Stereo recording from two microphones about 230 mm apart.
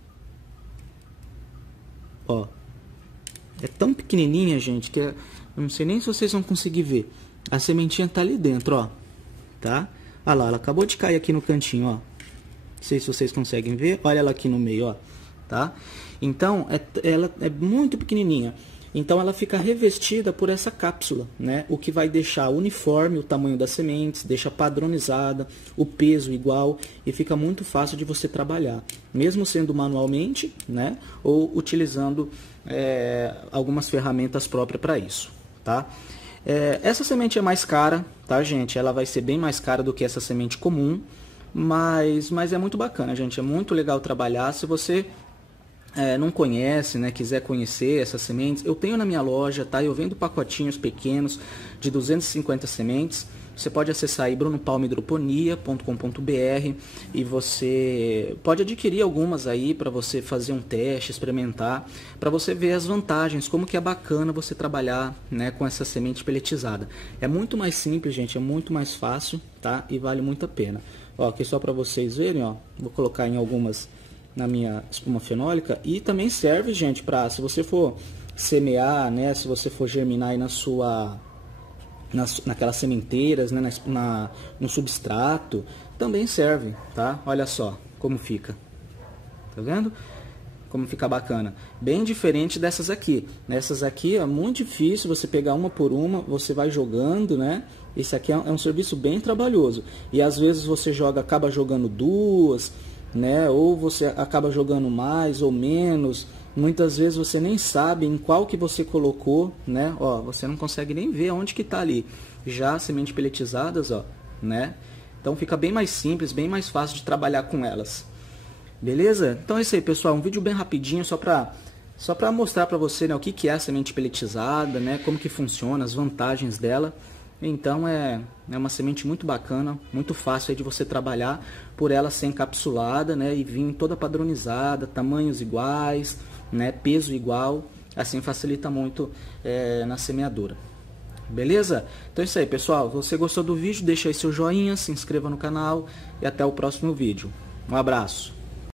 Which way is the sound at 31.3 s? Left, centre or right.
Centre.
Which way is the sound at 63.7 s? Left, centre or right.
Centre.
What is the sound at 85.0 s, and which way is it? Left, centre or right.
Speech, right.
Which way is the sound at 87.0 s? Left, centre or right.
Centre.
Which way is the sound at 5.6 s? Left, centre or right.
Centre.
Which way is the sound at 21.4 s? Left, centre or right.
Right.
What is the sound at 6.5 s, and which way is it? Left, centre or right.
A man's voice, right.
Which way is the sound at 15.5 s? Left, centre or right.
Centre.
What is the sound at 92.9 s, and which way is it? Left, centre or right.
Speech, centre.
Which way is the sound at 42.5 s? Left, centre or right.
Centre.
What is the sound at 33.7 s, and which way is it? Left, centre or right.
Speech, centre.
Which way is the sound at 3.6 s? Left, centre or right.
Right.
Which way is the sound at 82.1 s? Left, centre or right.
Right.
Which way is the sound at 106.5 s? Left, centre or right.
Right.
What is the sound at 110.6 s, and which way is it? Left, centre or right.
Speech, centre.